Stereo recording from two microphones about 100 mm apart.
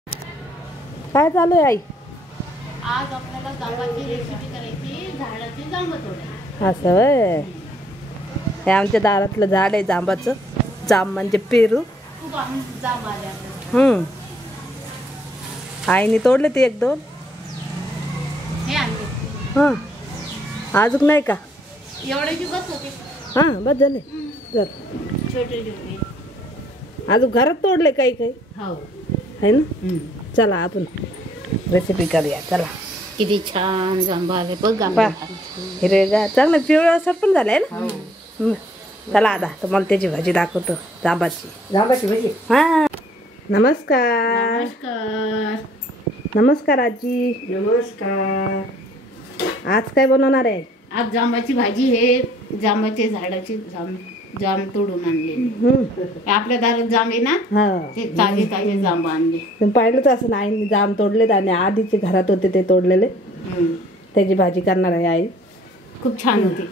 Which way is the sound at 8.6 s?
10° left (ahead or behind).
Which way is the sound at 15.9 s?
15° left (ahead or behind).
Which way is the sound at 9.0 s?
35° left (ahead or behind).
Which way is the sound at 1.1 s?
25° left (ahead or behind).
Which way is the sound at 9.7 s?
10° left (ahead or behind).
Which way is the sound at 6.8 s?
30° left (ahead or behind).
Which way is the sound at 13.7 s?
5° left (ahead or behind).